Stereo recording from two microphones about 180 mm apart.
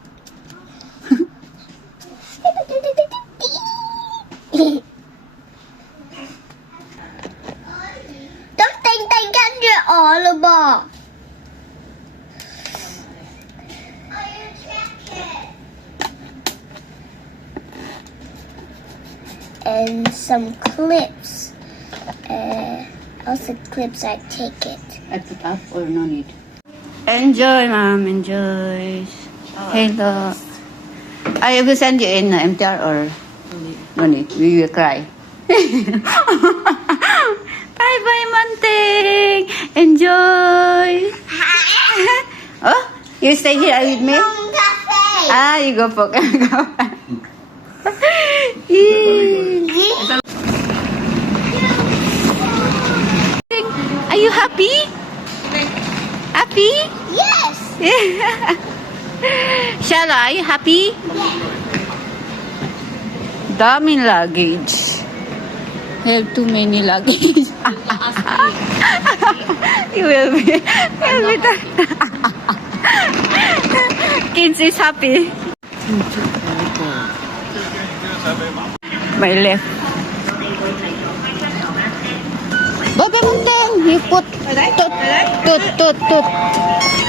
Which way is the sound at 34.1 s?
Centre (ahead or behind).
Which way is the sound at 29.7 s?
10° left (ahead or behind).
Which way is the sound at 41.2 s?
Centre (ahead or behind).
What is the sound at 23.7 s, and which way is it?
A woman's voice, 10° left (ahead or behind).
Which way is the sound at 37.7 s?
10° right (ahead or behind).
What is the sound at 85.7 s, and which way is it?
Speech, 40° left (ahead or behind).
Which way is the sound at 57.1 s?
20° left (ahead or behind).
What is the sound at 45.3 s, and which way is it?
A woman's voice, 5° left (ahead or behind).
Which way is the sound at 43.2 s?
5° left (ahead or behind).